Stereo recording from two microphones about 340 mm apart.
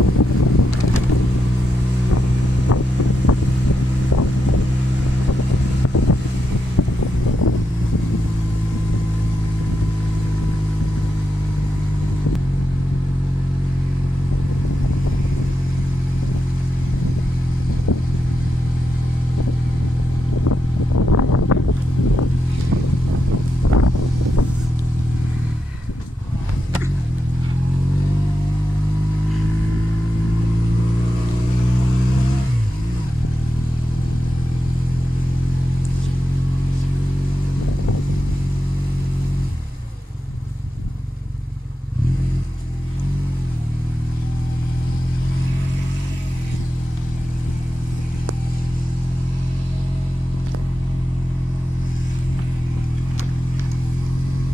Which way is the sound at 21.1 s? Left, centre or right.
Left.